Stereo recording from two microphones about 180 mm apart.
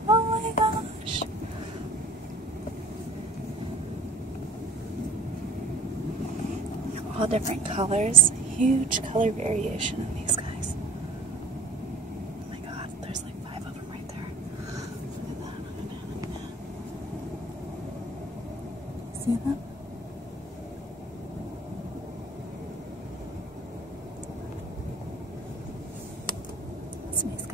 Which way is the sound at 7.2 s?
30° right (ahead or behind).